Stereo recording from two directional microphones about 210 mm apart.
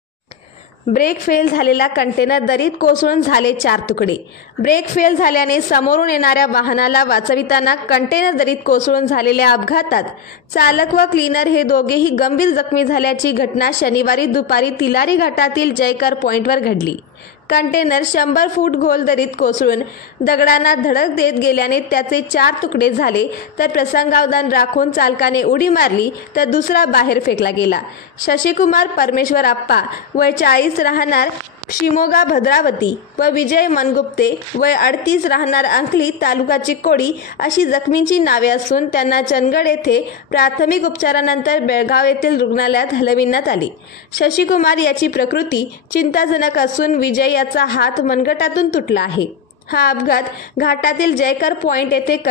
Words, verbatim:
Brake fail झालेला container दरीत कोसळून झाले चार तुकडे। ब्रेक फेल झाल्याने समोरून येणाऱ्या वाहनाला वाचविताना कंटेनर दरीत कोसळून झालेल्या अपघातात चालक व क्लीनर हे दोघेही गंभीर जखमी झाल्याची घटना शनिवारी दुपारी तिलारी घाटातील जयकर पॉइंटवर घडली। कंटेनर शंभर फूट खोल दरीत कोसळून दगडांना धडक देत गेल्याने त्याचे चार तुकडे झाले, तर प्रसंगावधान राखून चालकाने उडी मारली तर दुसरा बाहेर फेकला गेला। शशिकुमार परमेश्वर आप्पा वय चाळीस राहणार शिमोगा भद्रावती व विजय मनगुप्ते वय अडतीस राहणार अंकली तालुका चिक्कोडी अशी जखमींची नावे असून त्यांना चंदगड येथे प्राथमिक उपचारानंतर बेळगाव येथील रुग्णालयात हलविण्यात आले। शशिकुमार याची प्रकृती चिंताजनक असून विजय याचा हात मनगटातून तुटला आहे। हा अपघात घाटातील जयकर पॉइंट येथे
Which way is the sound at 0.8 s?
40° left (ahead or behind).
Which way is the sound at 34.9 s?
45° left (ahead or behind).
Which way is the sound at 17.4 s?
45° left (ahead or behind).